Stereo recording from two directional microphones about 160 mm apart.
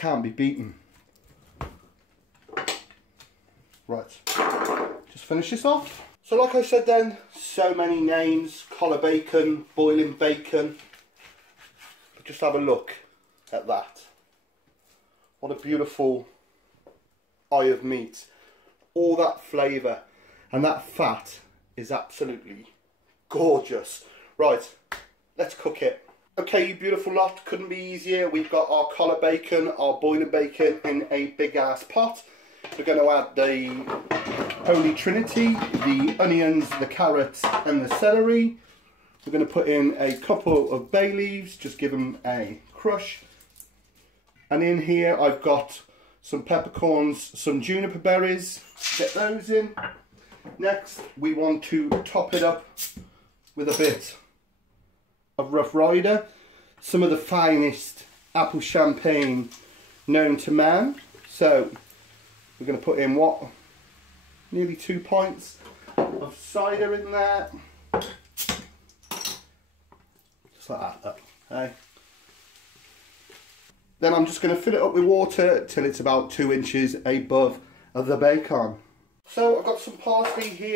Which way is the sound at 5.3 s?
45° left (ahead or behind).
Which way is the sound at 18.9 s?
45° right (ahead or behind).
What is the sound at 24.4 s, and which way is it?
Speech, 50° right (ahead or behind).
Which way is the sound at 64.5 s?
45° right (ahead or behind).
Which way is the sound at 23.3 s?
30° right (ahead or behind).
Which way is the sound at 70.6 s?
40° right (ahead or behind).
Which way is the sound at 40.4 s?
45° right (ahead or behind).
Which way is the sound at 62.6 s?
45° right (ahead or behind).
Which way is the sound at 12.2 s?
50° right (ahead or behind).